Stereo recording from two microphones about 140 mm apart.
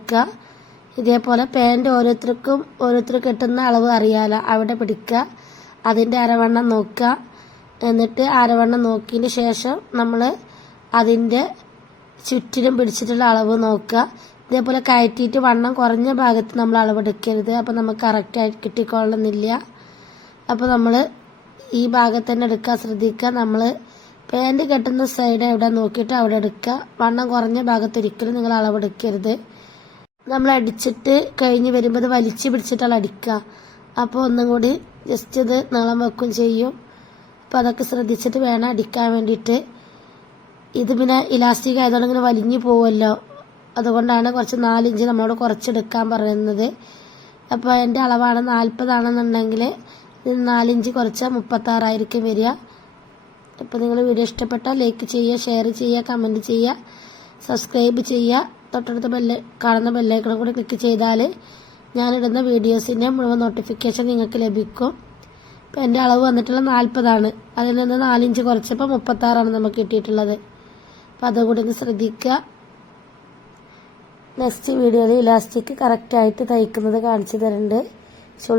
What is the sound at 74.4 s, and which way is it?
A woman's voice, 30° left (ahead or behind).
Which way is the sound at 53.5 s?
30° left (ahead or behind).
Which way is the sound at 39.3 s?
30° left (ahead or behind).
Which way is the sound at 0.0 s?
25° left (ahead or behind).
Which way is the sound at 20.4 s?
30° left (ahead or behind).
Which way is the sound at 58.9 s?
30° left (ahead or behind).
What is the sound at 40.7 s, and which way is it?
A woman's voice, 30° left (ahead or behind).